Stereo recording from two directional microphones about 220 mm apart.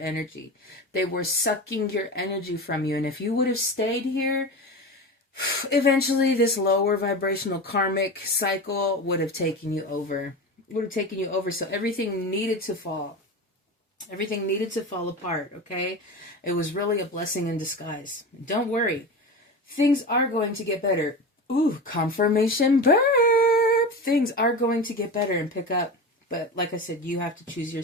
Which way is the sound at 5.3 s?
45° left (ahead or behind).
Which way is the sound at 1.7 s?
50° left (ahead or behind).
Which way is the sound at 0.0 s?
40° left (ahead or behind).